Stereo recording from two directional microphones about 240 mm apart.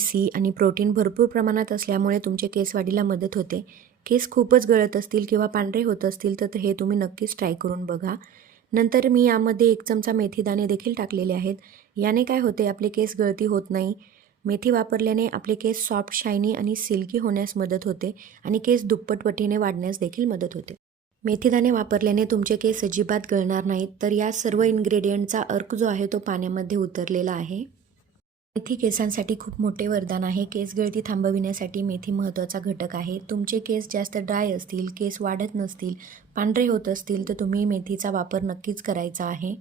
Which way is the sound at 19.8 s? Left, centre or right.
Right.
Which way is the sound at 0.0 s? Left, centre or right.
Right.